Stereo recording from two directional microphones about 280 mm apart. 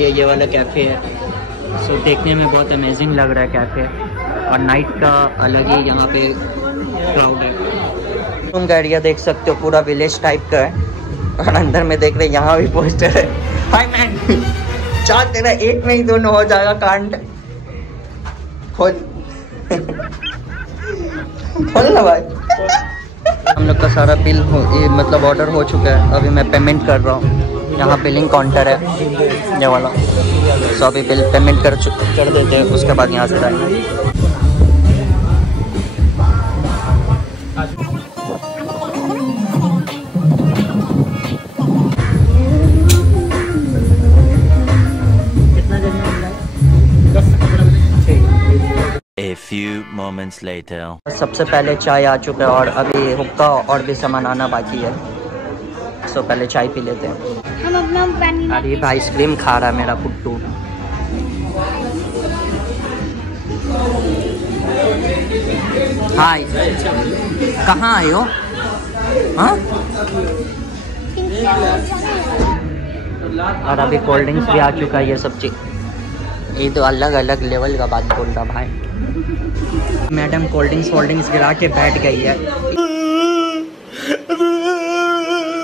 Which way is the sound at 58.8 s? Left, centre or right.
Centre.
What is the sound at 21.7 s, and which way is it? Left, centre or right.
Speech, centre.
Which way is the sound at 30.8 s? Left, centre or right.
Centre.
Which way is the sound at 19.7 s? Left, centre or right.
Centre.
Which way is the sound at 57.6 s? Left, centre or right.
Left.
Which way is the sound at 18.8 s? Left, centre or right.
Centre.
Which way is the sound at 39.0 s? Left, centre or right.
Centre.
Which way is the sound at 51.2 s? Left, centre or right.
Centre.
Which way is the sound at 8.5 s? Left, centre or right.
Centre.